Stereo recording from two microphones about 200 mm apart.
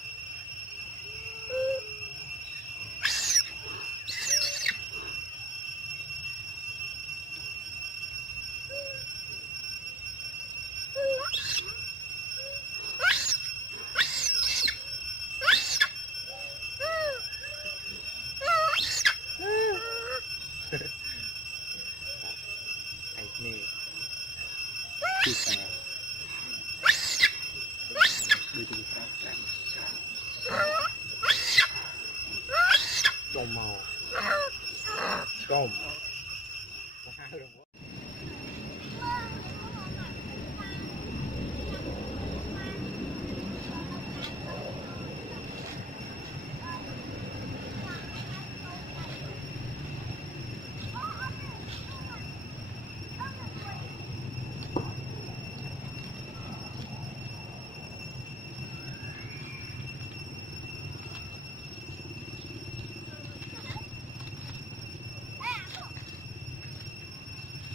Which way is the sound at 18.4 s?
Centre (ahead or behind).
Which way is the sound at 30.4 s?
Centre (ahead or behind).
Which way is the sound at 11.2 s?
5° right (ahead or behind).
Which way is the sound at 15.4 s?
Centre (ahead or behind).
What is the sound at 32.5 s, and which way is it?
Wild animals, centre (ahead or behind).